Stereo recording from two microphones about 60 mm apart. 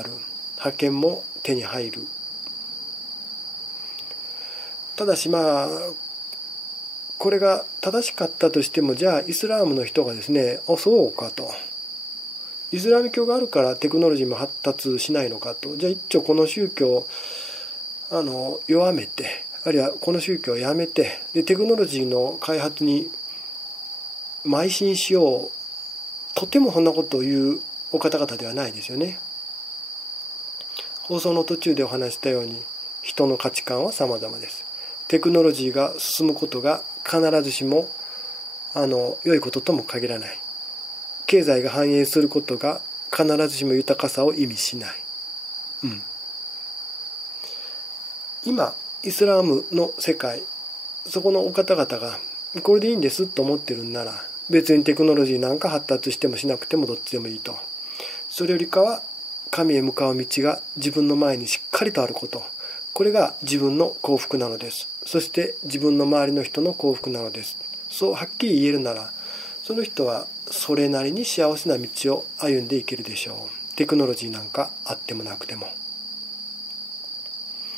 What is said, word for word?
派遣も手に入る。ただしまあこれが正しかったとしても、じゃあイスラームの人がですね、あそうかと、イスラム教があるからテクノロジーも発達しないのかと、じゃあ一丁この宗教をあの弱めて、あるいはこの宗教をやめて、でテクノロジーの開発に邁進しよう、とてもそんなことを言うお方々ではないですよね。放送の途中でお話したように、人の価値観は様々です。テクノロジーが進むことが必ずしもあの良いこととも限らない。経済が繁栄することが必ずしも豊かさを意味しない。うん、今イスラームの世界、そこのお方々がこれでいいんですと思ってるんなら、別にテクノロジーなんか発達してもしなくてもどっちでもいいと。それよりかは神へ向かう道が自分の前にしっかりとあること、これが自分の幸福なのです。そして自分の周りの人の幸福なのです。そうはっきり言えるなら、その人はそれなりに幸せな道を歩んでいけるでしょう。テクノロジーなんかあってもなくても。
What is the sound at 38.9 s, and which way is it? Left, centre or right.
Cricket, centre.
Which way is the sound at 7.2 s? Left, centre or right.
Centre.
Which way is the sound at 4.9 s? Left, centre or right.
Centre.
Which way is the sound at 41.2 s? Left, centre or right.
Centre.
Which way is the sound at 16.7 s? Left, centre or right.
Centre.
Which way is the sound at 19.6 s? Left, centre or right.
Centre.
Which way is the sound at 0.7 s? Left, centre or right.
Centre.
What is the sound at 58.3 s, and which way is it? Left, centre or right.
Speech, centre.